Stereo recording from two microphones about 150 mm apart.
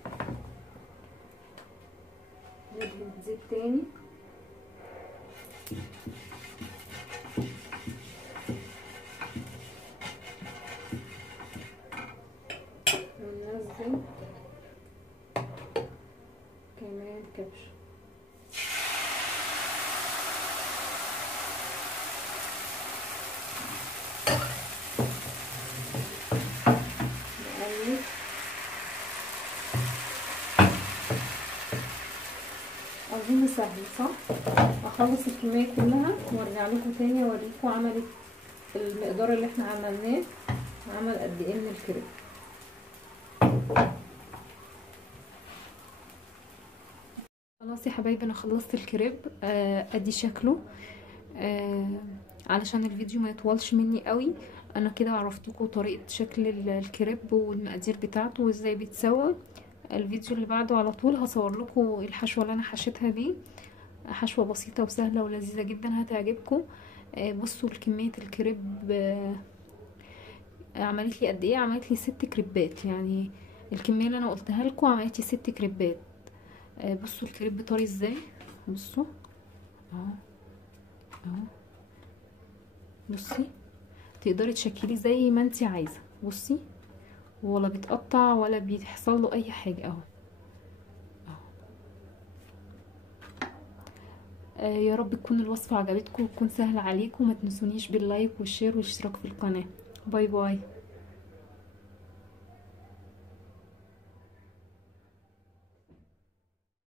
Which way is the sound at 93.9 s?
55° left (ahead or behind).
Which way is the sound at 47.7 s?
60° left (ahead or behind).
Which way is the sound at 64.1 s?
60° left (ahead or behind).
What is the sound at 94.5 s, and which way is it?
Speech, 50° left (ahead or behind).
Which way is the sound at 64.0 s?
60° left (ahead or behind).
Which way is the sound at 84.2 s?
60° left (ahead or behind).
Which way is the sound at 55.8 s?
60° left (ahead or behind).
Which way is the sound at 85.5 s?
60° left (ahead or behind).